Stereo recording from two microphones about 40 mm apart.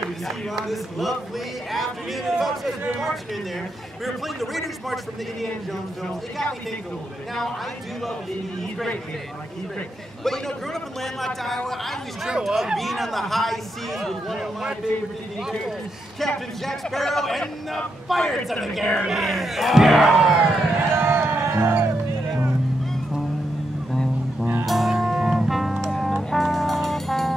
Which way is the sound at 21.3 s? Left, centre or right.
Right.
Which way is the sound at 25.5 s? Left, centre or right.
Centre.